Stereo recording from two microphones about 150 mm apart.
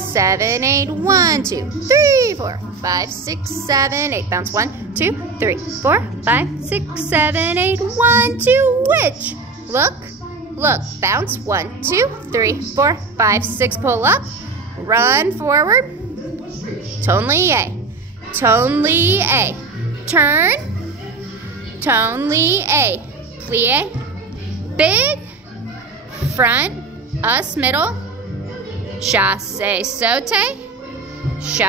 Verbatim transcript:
seven, eight, one, two, three, four, five, six, seven, eight. Bounce one, two, three, four, five, six, seven, eight, one, two. Which? Look, look, bounce one, two, three, four, five, six. Pull up, run forward. Tone plie, tone plie. Turn, tone plie, plie. Big, front, us middle. Chasse, saute, chasse.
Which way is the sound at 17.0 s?
15° right (ahead or behind).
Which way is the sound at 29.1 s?
10° right (ahead or behind).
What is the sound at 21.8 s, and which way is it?
Speech, 15° right (ahead or behind).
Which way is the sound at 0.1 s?
20° right (ahead or behind).